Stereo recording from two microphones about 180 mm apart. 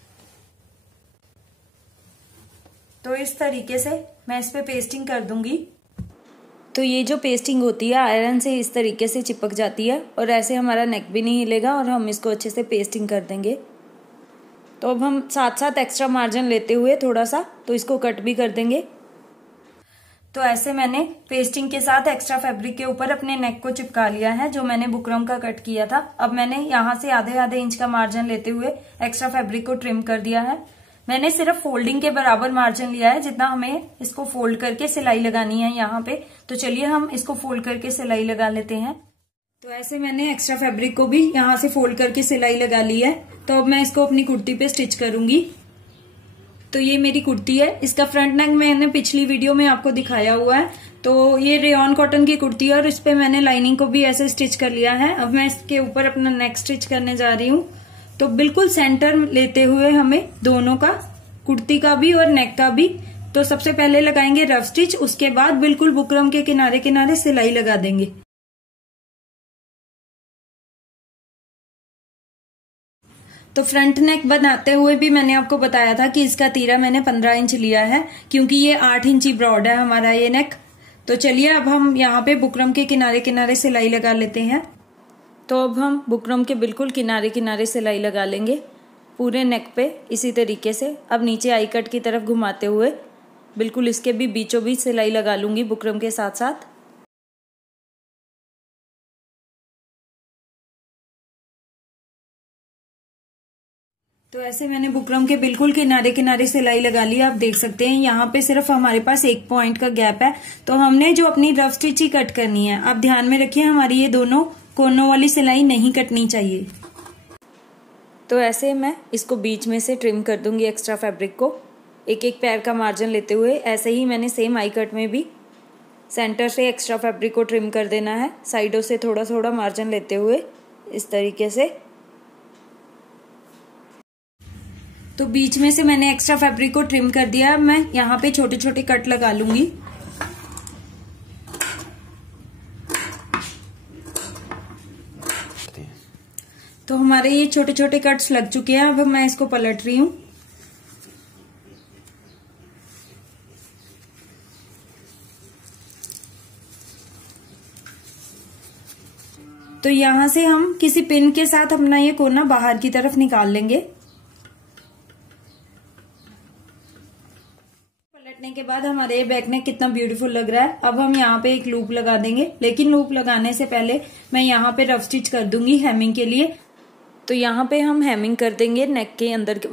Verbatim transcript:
तो इस तरीके से मैं इस पे पेस्टिंग कर दूंगी। तो ये जो पेस्टिंग होती है आयरन से इस तरीके से चिपक जाती है और ऐसे हमारा नेक भी नहीं हिलेगा और हम इसको अच्छे से पेस्टिंग कर देंगे। तो अब हम साथ साथ एक्स्ट्रा मार्जिन लेते हुए थोड़ा सा तो इसको कट भी कर देंगे। तो ऐसे मैंने पेस्टिंग के साथ एक्स्ट्रा फैब्रिक के ऊपर अपने नेक को चिपका लिया है जो मैंने बुकरम का कट किया था। अब मैंने यहाँ से आधे आधे इंच का मार्जिन लेते हुए एक्स्ट्रा फैब्रिक को ट्रिम कर दिया है। मैंने सिर्फ फोल्डिंग के बराबर मार्जिन लिया है जितना हमें इसको फोल्ड करके सिलाई लगानी है यहाँ पे। तो चलिए हम इसको फोल्ड करके सिलाई लगा लेते हैं। तो ऐसे मैंने एक्स्ट्रा फैब्रिक को भी यहाँ से फोल्ड करके सिलाई लगा ली है। तो अब मैं इसको अपनी कुर्ती पे स्टिच करूंगी। तो ये मेरी कुर्ती है, इसका फ्रंट नेक मैंने पिछली वीडियो में आपको दिखाया हुआ है। तो ये रेयॉन कॉटन की कुर्ती है और इस पे मैंने लाइनिंग को भी ऐसे स्टिच कर लिया है। अब मैं इसके ऊपर अपना नेक स्टिच करने जा रही हूँ। तो बिल्कुल सेंटर लेते हुए हमें दोनों का, कुर्ती का भी और नेक का भी, तो सबसे पहले लगाएंगे रफ स्टिच, उसके बाद बिल्कुल बुकरम के किनारे किनारे सिलाई लगा देंगे। तो फ्रंट नेक बनाते हुए भी मैंने आपको बताया था कि इसका तीरा मैंने पंद्रह इंच लिया है क्योंकि ये आठ इंची ब्रॉड है हमारा ये नेक। तो चलिए अब हम यहाँ पे बुकरम के किनारे किनारे सिलाई लगा लेते हैं। तो अब हम बुकरम के बिल्कुल किनारे किनारे सिलाई लगा लेंगे पूरे नेक पे इसी तरीके से। अब नीचे आई कट की तरफ घुमाते हुए बिल्कुल इसके भी बीचों बीच सिलाई लगा लूंगी बुकरम के साथ साथ। तो ऐसे मैंने बुकरम के बिल्कुल किनारे किनारे सिलाई लगा ली। आप देख सकते हैं यहाँ पे सिर्फ हमारे पास एक पॉइंट का गैप है। तो हमने जो अपनी रफ स्टिच ही कट करनी है। आप ध्यान में रखिए हमारी ये दोनों कोनों वाली सिलाई नहीं कटनी चाहिए। तो ऐसे मैं इसको बीच में से ट्रिम कर दूंगी एक्स्ट्रा फैब्रिक को, एक एक पैर का मार्जिन लेते हुए। ऐसे ही मैंने सेम आई कट में भी सेंटर से एक्स्ट्रा फैब्रिक को ट्रिम कर देना है, साइडों से थोड़ा थोड़ा मार्जिन लेते हुए इस तरीके से। तो बीच में से मैंने एक्स्ट्रा फैब्रिक को ट्रिम कर दिया। मैं यहाँ पे छोटे छोटे कट लगा लूंगी। तो हमारे ये छोटे छोटे कट्स लग चुके हैं। अब मैं इसको पलट रही हूं। तो यहां से हम किसी पिन के साथ अपना ये कोना बाहर की तरफ निकाल लेंगे। के बाद हमारे ये बैक नेक कितना ब्यूटीफुल लग रहा है। अब हम यहाँ पे एक लूप लगा देंगे, लेकिन लूप लगाने से पहले मैं यहाँ पे रफ स्टिच कर दूंगी हेमिंग के लिए। तो यहाँ पे हम हेमिंग कर देंगे नेक के अंदर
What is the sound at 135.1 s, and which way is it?
Speech, 50° left (ahead or behind).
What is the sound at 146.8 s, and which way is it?
Speech, 55° left (ahead or behind).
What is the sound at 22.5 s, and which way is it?
A woman's voice, centre (ahead or behind).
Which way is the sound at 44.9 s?
50° left (ahead or behind).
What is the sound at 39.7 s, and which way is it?
A woman's voice, 50° left (ahead or behind).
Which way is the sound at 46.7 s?
55° left (ahead or behind).